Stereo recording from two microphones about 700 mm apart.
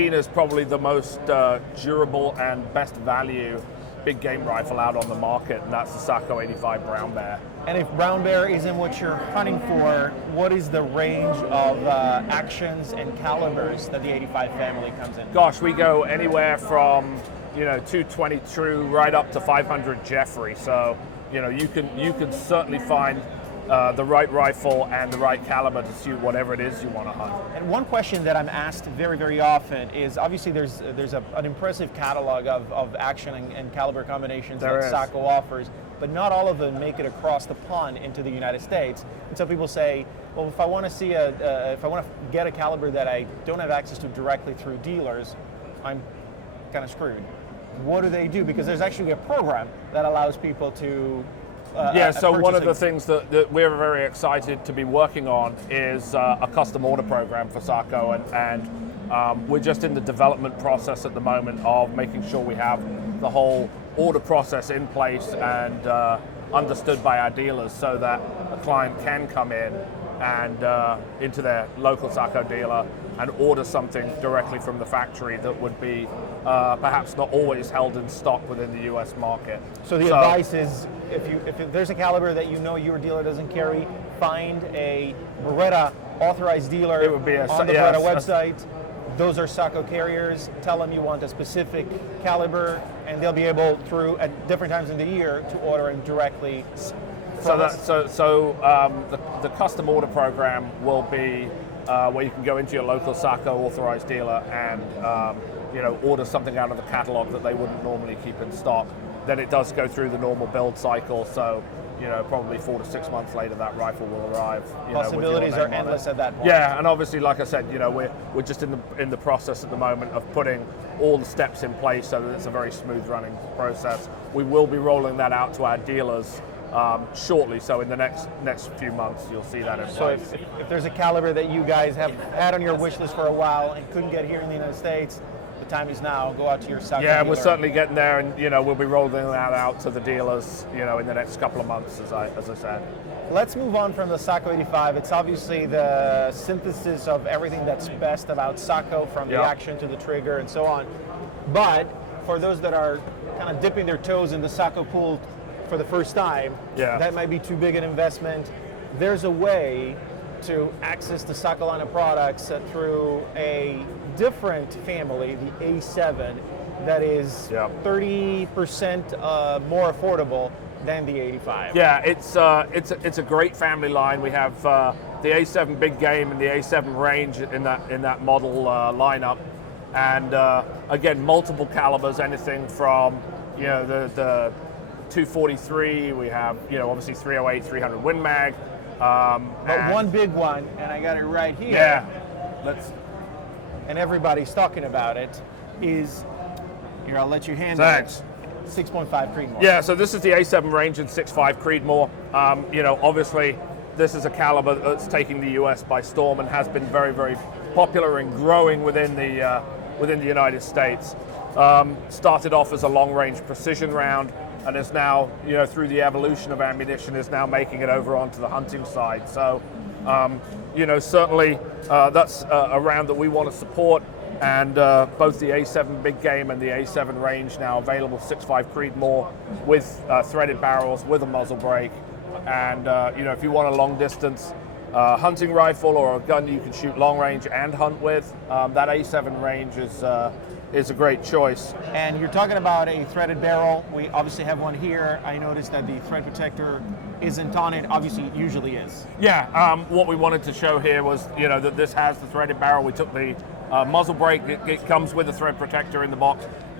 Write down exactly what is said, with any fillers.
is probably the most uh, durable and best value big game rifle out on the market, and that's the Sako eighty-five Brown Bear. And if Brown Bear isn't what you're hunting for, what is the range of uh, actions and calibers that the eighty-five family comes in? Gosh, we go anywhere from, you know, two twenty True right up to five hundred Jeffrey. So, you know, you can you can certainly find uh, the right rifle and the right caliber to suit whatever it is you want to hunt. And one question that I'm asked very, very often is, obviously there's there's a, an impressive catalog of, of action and, and caliber combinations there that is. Sako offers, but not all of them make it across the pond into the United States. And so people say, well, if I want to see a, uh, if I want to get a caliber that I don't have access to directly through dealers, I'm kind of screwed. What do they do? Because there's actually a program that allows people to uh, yeah, so one of the things that, that we're very excited to be working on is uh, a custom order program for Sako, and, and um, we're just in the development process at the moment of making sure we have the whole order process in place and uh, understood by our dealers, so that a client can come in and uh, into their local Sako dealer and order something directly from the factory that would be uh, perhaps not always held in stock within the U S market. So the so, advice is, if you if there's a caliber that you know your dealer doesn't carry, find a Beretta authorized dealer it would be a, on the yeah, Beretta website. Those are Sako carriers. Tell them you want a specific caliber, and they'll be able, through at different times in the year, to order them directly. So that, so so um, the, the custom order program will be uh, where you can go into your local Sako authorized dealer and um, you know order something out of the catalog that they wouldn't normally keep in stock. Then it does go through the normal build cycle. So you know probably four to six months later that rifle will arrive. You Possibilities know, with your name are endless at that point. Yeah, and obviously, like I said, you know we're we're just in the in the process at the moment of putting all the steps in place so that it's a very smooth running process. We will be rolling that out to our dealers Um, shortly, so in the next next few months you'll see that in place. So if, if there's a caliber that you guys have had on your wish list for a while and couldn't get here in the United States, the time is now. Go out to your Sako Yeah, dealer. We're certainly getting there, and you know we'll be rolling that out to the dealers, you know, in the next couple of months, as I as I said. Let's move on from the Sako eighty-five. It's obviously the synthesis of everything that's best about Sako, from yep. the action to the trigger and so on. But for those that are kind of dipping their toes in the Sako pool for the first time, yeah. that might be too big an investment. There's a way to access the Sako line of products uh, through a different family, the A seven, that is yeah. thirty percent uh, more affordable than the eighty-five. Yeah, it's uh, it's a, it's a great family line. We have uh, the A seven Big Game and the A seven Range in that in that model uh, lineup, and uh, again, multiple calibers, anything from you know the the two forty-three, we have, you know, obviously three oh eight, three hundred Win Mag. Um, but one big one, and I got it right here. Yeah. Let's. And everybody's talking about it, is, here, I'll let you handle Thanks. it. six point five Creedmoor. Yeah, so this is the A seven Range in six point five Creedmoor. Um, you know, obviously, this is a caliber that's taking the U S by storm and has been very, very popular and growing within the, uh, within the United States. Um, started off as a long-range precision round, and is now, you know, through the evolution of ammunition, is now making it over onto the hunting side. So, um, you know, certainly uh, that's uh, a round that we want to support, and uh, both the A seven Big Game and the A seven Range now available six point five Creedmoor with uh, threaded barrels, with a muzzle brake, and uh, you know, if you want a long distance uh, hunting rifle or a gun you can shoot long range and hunt with, um, that A seven Range is uh, is a great choice. And you're talking about a threaded barrel. We obviously have one here. I noticed that the thread protector isn't on it. Obviously, it usually is. Yeah, um, what we wanted to show here was, you know, that this has the threaded barrel. We took the uh, muzzle brake. It, it comes with a thread protector in the box.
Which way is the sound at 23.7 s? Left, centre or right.
Left.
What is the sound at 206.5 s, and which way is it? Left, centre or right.
Speech, left.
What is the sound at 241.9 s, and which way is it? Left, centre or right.
Speech, right.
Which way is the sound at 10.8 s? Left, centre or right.
Right.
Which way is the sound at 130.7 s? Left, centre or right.
Right.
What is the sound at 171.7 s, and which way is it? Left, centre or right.
Speech, left.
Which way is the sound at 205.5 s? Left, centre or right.
Left.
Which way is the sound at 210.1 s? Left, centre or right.
Left.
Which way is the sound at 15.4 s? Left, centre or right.
Left.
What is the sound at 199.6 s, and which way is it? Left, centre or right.
A man's voice, left.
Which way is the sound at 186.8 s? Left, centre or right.
Left.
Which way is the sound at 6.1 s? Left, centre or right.
Left.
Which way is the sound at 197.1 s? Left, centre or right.
Right.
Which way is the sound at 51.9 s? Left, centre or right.
Left.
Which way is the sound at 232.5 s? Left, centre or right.
Left.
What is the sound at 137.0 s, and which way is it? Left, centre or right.
A man's voice, left.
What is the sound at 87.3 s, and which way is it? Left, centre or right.
Speech, left.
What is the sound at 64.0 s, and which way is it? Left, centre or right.
Speech, left.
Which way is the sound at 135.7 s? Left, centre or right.
Right.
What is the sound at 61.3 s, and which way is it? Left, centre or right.
Speech, left.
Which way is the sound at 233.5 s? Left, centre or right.
Left.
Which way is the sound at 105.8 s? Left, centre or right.
Left.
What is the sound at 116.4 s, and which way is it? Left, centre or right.
Speech, left.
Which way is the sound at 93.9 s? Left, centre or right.
Right.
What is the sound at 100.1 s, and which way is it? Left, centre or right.
Speech, left.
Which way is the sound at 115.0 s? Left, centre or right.
Right.